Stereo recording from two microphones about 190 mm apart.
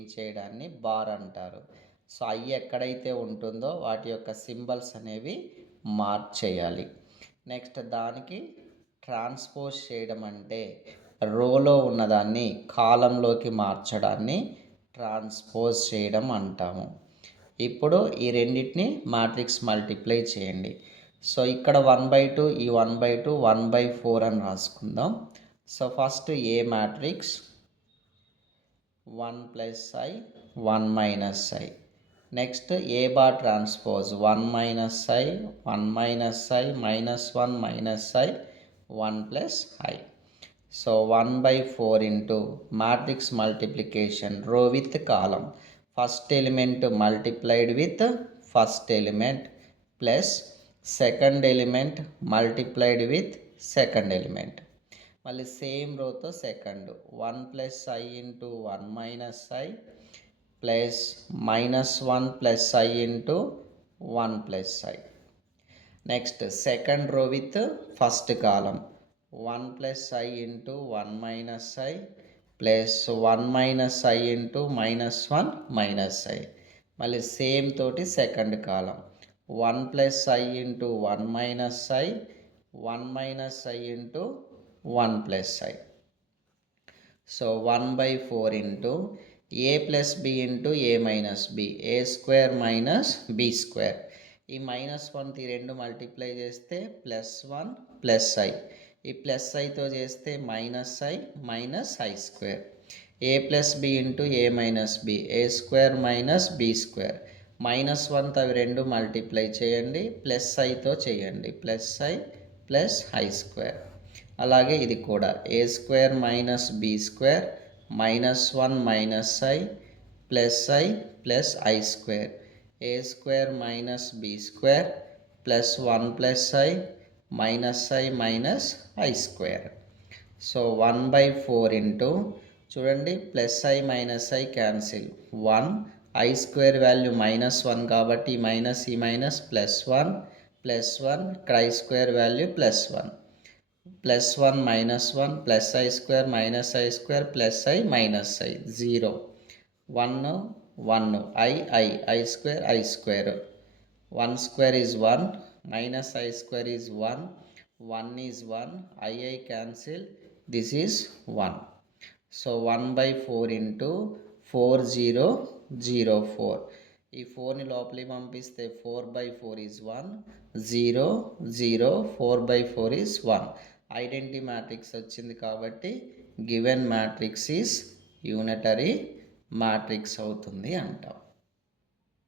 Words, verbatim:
చేయడాన్ని బార్ అంటారు. So I ఎక్కడైతే ఉంటుందో వాటి యొక్క సింబల్స్ అనేవి మార్క్ చేయాలి. నెక్స్ట్ దానికి ట్రాన్స్పోజ్ చేయడం అంటే రోలో ఉన్నదాన్ని కాలంలోకి మార్చడాన్ని ట్రాన్స్పోజ్ చేయడం అంటాము. ఇప్పుడు ఈ రెండింటిని మ్యాట్రిక్స్ మల్టిప్లై చేయండి. సో ఇక్కడ వన్ బై టూ, ఈ one by two one by four అని రాసుకుందాం. So first A matrix one plus I one minus I. Next A bar transpose one minus I one minus I minus one minus I one plus I. So one by four into matrix multiplication రో with column. First element multiplied with first element plus second element multiplied with second element. మళ్ళీ same రోతో second one plus I into one minus I plus minus one plus I into one plus I. Next second row with first column one plus I into one minus I plus one minus I into minus one minus I. మళ్ళీ same తోటి second column one plus I into one minus I one minus I into one plus I. So one by four into A plus B into A minus B, A square minus B square. ఈ minus one ఈ రెండు multiply చేస్తే plus one plus I, ఈ plus ఐతో చేస్తే minus I minus I square. A plus B into A minus B, A square minus B square. Minus వన్తో అవి రెండు multiply చేయండి, plus ఐతో చేయండి, plus I plus I square. అలాగే ఇది కూడా ఏ square minus B square minus one minus I plus I plus I square. A square minus B square plus one plus I minus I minus I square. So one by four into చూడండి plus I minus I cancel, one I square value minus one కాబట్టి minus ఈ minus plus one plus one, ఇక్కడ I square value plus one, plus one minus one plus I square minus I square plus I minus I zero. One one I I I square I square, one square is one minus I square is one, one is one, I I cancel, this is one. So one by four into four zero zero four. ఈ ఫోర్ని లోపలికి పంపిస్తే four by four is one, zero zero four by four is one. Identity matrix వచ్చింది కాబట్టి given matrix is unitary matrix అవుతుంది అంటాం.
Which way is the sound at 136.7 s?
45° right (ahead or behind).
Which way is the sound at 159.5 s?
45° right (ahead or behind).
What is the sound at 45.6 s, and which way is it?
Speech, 35° right (ahead or behind).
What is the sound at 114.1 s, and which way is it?
Speech, 45° right (ahead or behind).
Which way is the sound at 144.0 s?
45° right (ahead or behind).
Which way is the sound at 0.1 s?
30° right (ahead or behind).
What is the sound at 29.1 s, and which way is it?
Speech, 30° right (ahead or behind).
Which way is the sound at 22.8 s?
30° right (ahead or behind).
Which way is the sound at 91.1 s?
45° right (ahead or behind).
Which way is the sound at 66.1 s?
35° right (ahead or behind).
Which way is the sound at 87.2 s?
45° right (ahead or behind).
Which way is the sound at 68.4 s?
40° right (ahead or behind).